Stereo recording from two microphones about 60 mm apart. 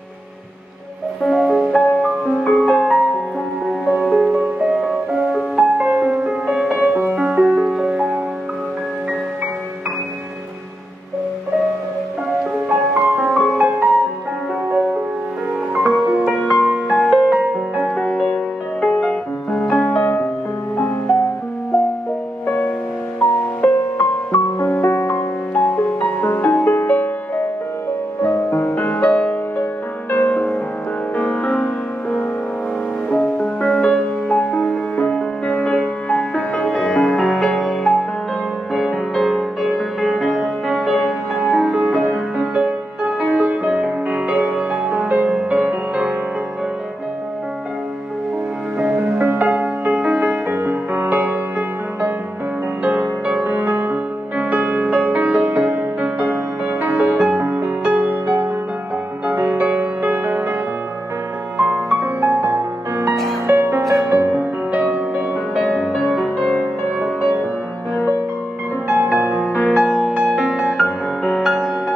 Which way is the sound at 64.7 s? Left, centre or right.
Right.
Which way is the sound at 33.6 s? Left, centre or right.
Centre.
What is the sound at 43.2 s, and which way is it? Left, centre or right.
Music, right.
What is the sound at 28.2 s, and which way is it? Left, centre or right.
Music, left.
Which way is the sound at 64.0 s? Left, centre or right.
Right.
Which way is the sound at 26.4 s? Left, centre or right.
Left.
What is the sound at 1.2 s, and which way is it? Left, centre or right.
Music, centre.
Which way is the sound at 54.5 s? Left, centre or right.
Right.